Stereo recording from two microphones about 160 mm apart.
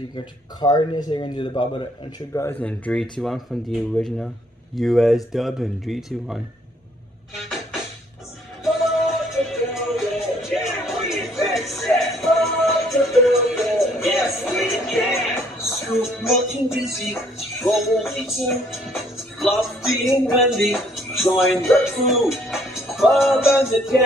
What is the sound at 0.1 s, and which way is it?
A man's voice, 30° left (ahead or behind).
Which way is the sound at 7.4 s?
Centre (ahead or behind).